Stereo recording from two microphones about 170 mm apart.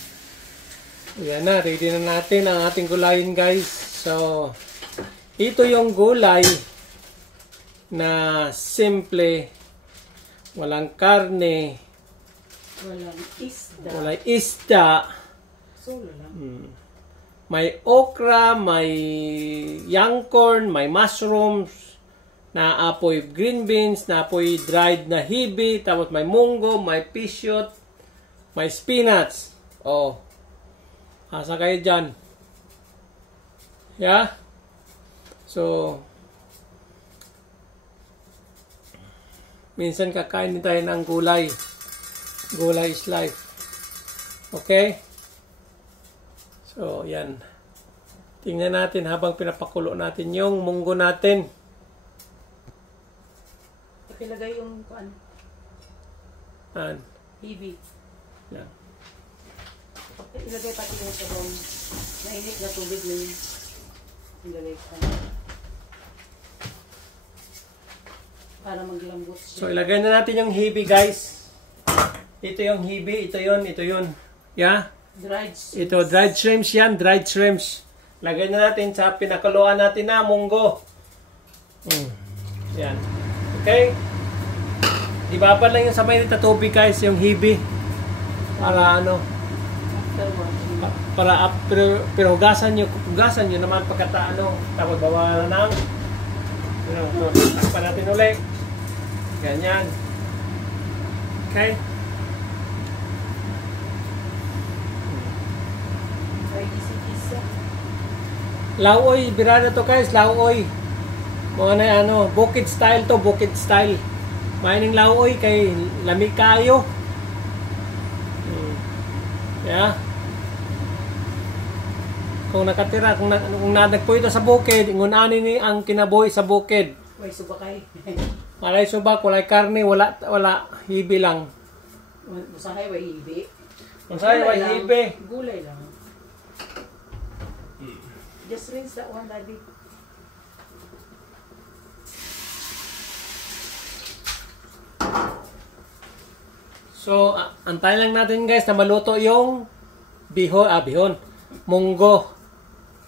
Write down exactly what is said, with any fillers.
Yan na, ready na natin ang ating gulayin guys. So, ito yung gulay na simple, walang karne, walang isda, walang isda. Solo lang. Hmm. May okra, may young corn, may mushrooms, naapoy green beans, naapoy dried na hibi, tapos may munggo, may pishyot, may spinach. Oh. Asa kayo dyan? Yeah? So, minsan kakain din tayo ng gulay. Gulay is life. Okay? So, yan. Tingnan natin habang pinapakulo natin yung munggo natin. Ilagay yung kuan. An. Hibi. Yan. Ilagay pati yung sabong. Nainit na tubig na yun. Ilagay pa. Para maglambot siya. So, ilagay na natin yung hibi, guys. Ito yung hibi. Ito yun. Ito yun. Yeah? Dried shrimps. Ito, dried shrimps yan. Dried shrimps. Lagay na natin sa pinakuluan natin na munggo. Mm. Yan. Okay? Ibabad lang yung sa mainit na tubig, guys, yung hibi. Para ano? Para pero, pero hugasan nyo, hugasan nyo naman pagkata ano, tapos bawalan ng ano, takpan natin ulit. Ganyan. Okay? Laoy, birada to guys, laoy. Mga na ano, bukid style to, bukid style. Maining laoy kay lamig kayo. Hmm. Yeah. Kung nakatira, kung, na, kung nadagpo ito sa bukid, ingunani ni ang kinaboy sa bukid. Walay subakay. Walay subak, walay karne, wala wala hibi lang. Usahay wa hibi. Usahay wa hibi. Gulay lang. Hmm. Just rinse that one, Daddy. So, uh, antayin lang natin guys na maluto yung bihon, ah bihon, munggo.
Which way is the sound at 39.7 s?
30° right (ahead or behind).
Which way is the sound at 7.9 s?
35° right (ahead or behind).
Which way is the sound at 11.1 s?
35° right (ahead or behind).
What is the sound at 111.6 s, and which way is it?
Speech, 30° right (ahead or behind).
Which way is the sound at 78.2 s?
50° right (ahead or behind).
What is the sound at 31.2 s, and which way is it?
Speech, 35° right (ahead or behind).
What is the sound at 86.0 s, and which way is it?
Speech, 90° right.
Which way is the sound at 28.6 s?
25° right (ahead or behind).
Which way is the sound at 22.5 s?
35° right (ahead or behind).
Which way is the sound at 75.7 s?
55° right (ahead or behind).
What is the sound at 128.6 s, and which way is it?
Speech, 30° right (ahead or behind).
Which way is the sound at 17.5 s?
35° right (ahead or behind).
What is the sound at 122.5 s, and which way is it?
Speech, 35° right (ahead or behind).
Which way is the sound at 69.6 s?
90° right.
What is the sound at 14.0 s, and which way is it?
Speech, 35° right (ahead or behind).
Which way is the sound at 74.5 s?
65° right (ahead or behind).